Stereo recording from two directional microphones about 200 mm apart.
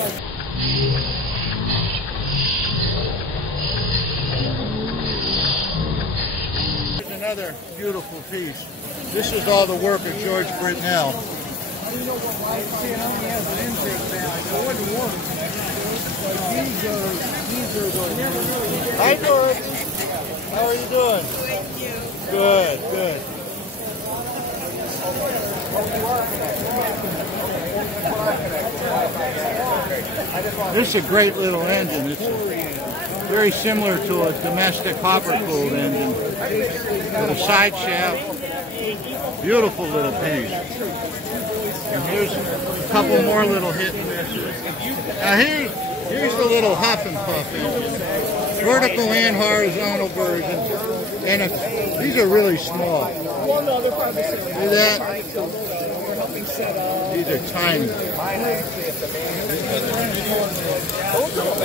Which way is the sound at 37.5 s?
10° right (ahead or behind).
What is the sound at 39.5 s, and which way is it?
Speech, 5° right (ahead or behind).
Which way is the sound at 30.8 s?
15° right (ahead or behind).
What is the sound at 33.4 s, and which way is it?
Speech, 15° right (ahead or behind).